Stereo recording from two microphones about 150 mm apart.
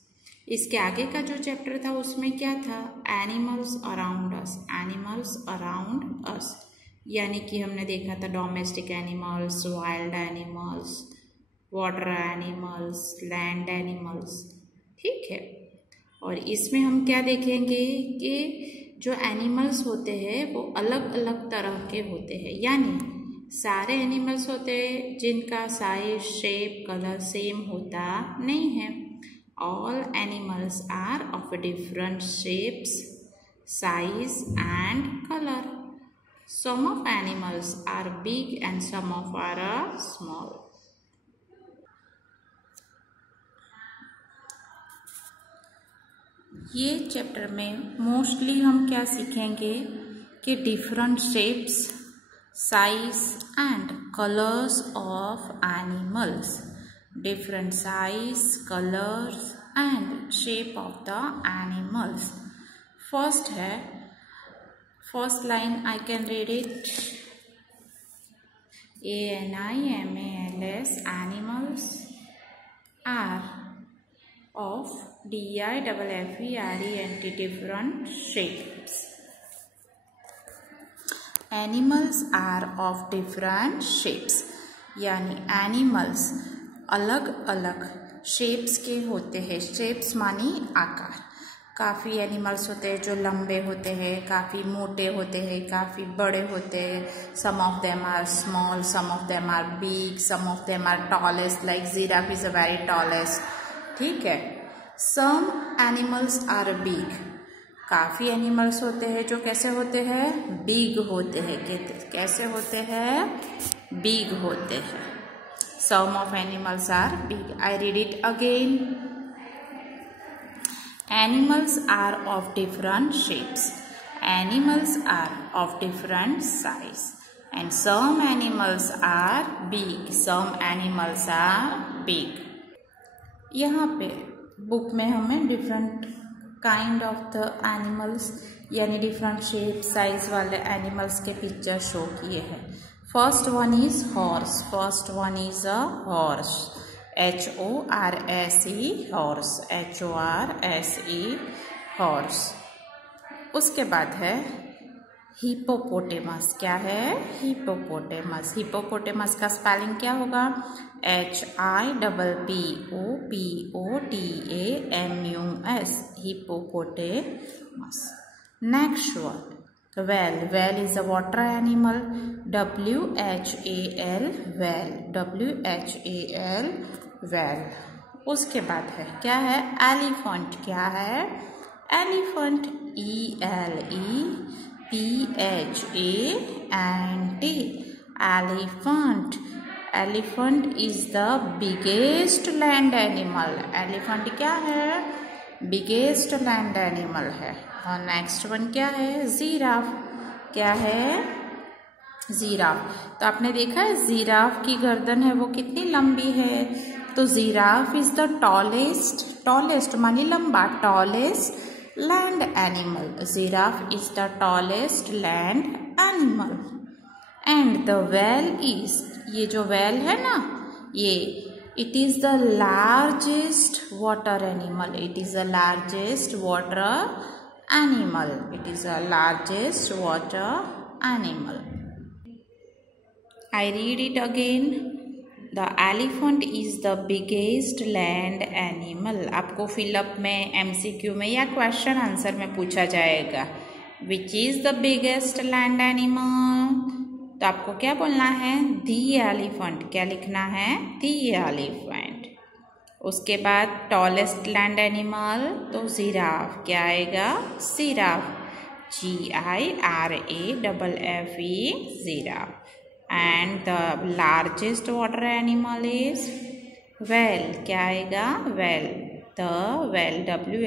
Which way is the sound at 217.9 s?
10° left (ahead or behind).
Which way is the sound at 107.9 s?
20° left (ahead or behind).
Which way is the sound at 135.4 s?
25° left (ahead or behind).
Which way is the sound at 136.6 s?
20° left (ahead or behind).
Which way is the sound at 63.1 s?
10° left (ahead or behind).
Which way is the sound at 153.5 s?
15° left (ahead or behind).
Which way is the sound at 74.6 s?
10° left (ahead or behind).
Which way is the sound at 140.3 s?
10° left (ahead or behind).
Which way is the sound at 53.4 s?
10° left (ahead or behind).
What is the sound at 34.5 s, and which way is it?
A woman's voice, 5° right (ahead or behind).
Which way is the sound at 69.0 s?
5° left (ahead or behind).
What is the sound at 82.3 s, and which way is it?
A woman's voice, 15° left (ahead or behind).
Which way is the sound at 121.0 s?
10° left (ahead or behind).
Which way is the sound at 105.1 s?
25° left (ahead or behind).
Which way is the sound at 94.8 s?
20° left (ahead or behind).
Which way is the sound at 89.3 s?
65° left (ahead or behind).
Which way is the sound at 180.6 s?
10° left (ahead or behind).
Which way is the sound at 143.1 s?
15° left (ahead or behind).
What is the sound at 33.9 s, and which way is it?
Music, 10° right (ahead or behind).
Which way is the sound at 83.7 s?
60° left (ahead or behind).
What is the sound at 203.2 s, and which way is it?
A woman's voice, 5° left (ahead or behind).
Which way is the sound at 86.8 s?
10° left (ahead or behind).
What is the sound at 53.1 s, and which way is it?
A woman's voice, 10° right (ahead or behind).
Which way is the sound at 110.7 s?
15° left (ahead or behind).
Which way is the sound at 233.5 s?
Centre (ahead or behind).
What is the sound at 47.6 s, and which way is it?
A woman's voice, 10° left (ahead or behind).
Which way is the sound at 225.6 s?
15° left (ahead or behind).